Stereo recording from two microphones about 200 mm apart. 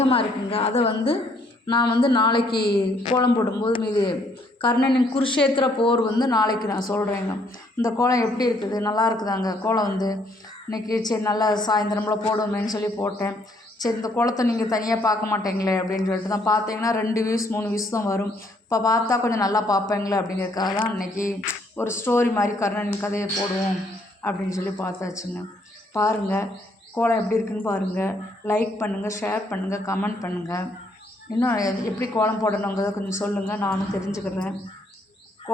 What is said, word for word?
அதிகமாக இருக்குங்க. அதை வந்து நான் வந்து நாளைக்கு கோலம் போடும்போது மீது கர்ணனின் குருஷேத்திர போர் வந்து நாளைக்கு நான் சொல்கிறேங்க. இந்த கோலம் எப்படி இருக்குது, நல்லா இருக்குதாங்க கோலம் வந்து. இன்றைக்கி சரி நல்லா சாயந்தரமில் போடுவோமேன்னு சொல்லி போட்டேன். சரி இந்த கோலத்தை நீங்கள் தனியாக பார்க்க மாட்டேங்களே அப்படின்னு சொல்லிட்டு தான் பார்த்தீங்கன்னா ரெண்டு வியூஸ் மூணு வியூஸ் தான் வரும். இப்போ பார்த்தா கொஞ்சம் நல்லா பார்ப்பேங்களே அப்படிங்கிறதுக்காக தான் இன்றைக்கி ஒரு ஸ்டோரி மாதிரி கர்ணனின் கதையை போடுவோம் அப்படின்னு சொல்லி பார்த்தாச்சுங்க. பாருங்கள் கோலம் எப்படி இருக்குன்னு பாருங்கள். லைக் பண்ணுங்கள், ஷேர் பண்ணுங்கள், கமெண்ட் பண்ணுங்கள். இன்னும் எப்படி கோலம் போடணுங்கிறத கொஞ்சம் சொல்லுங்கள், நானும் தெரிஞ்சுக்கிறேன்.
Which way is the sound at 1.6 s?
20° left (ahead or behind).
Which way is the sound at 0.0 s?
30° left (ahead or behind).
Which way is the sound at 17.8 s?
15° left (ahead or behind).